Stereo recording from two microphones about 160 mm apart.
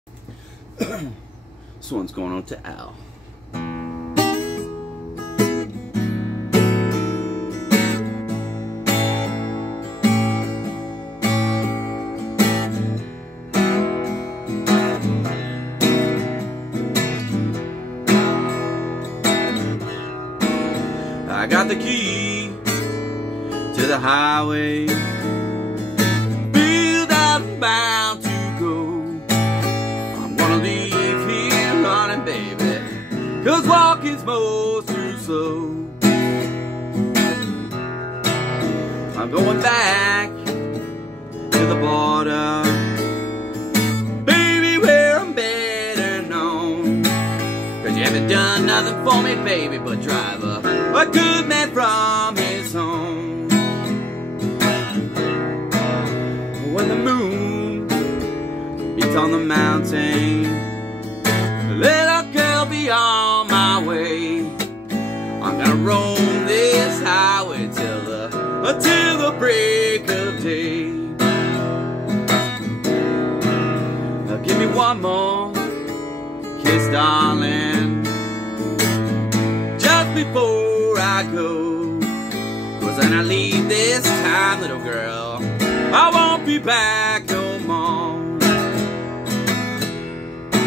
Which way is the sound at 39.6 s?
5° right (ahead or behind).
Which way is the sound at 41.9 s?
5° right (ahead or behind).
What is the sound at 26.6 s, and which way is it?
Music, centre (ahead or behind).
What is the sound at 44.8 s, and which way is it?
Music, 5° left (ahead or behind).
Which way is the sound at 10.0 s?
15° left (ahead or behind).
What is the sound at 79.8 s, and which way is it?
Music, centre (ahead or behind).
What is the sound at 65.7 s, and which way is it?
Music, centre (ahead or behind).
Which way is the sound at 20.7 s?
20° left (ahead or behind).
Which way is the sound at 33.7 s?
5° right (ahead or behind).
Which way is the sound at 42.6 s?
15° left (ahead or behind).